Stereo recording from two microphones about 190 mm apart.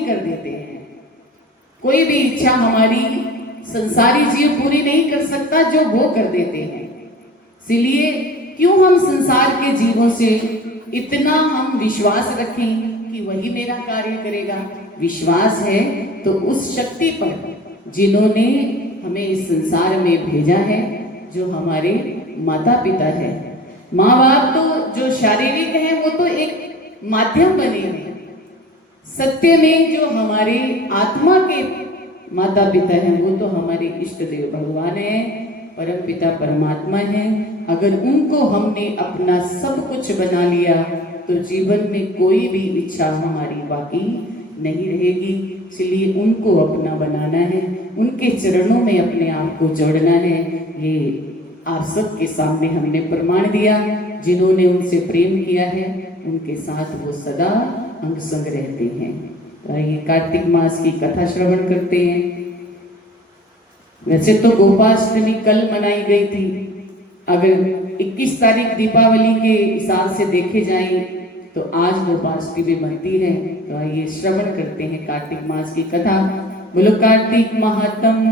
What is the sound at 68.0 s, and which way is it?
A woman's voice, 50° left (ahead or behind).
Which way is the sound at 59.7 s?
50° left (ahead or behind).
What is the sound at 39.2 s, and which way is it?
Speech, 45° left (ahead or behind).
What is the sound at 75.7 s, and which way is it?
A woman's voice, 50° left (ahead or behind).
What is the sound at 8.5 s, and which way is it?
A woman's voice, 50° left (ahead or behind).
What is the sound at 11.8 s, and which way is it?
A woman's voice, 50° left (ahead or behind).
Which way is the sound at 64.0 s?
50° left (ahead or behind).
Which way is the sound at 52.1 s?
50° left (ahead or behind).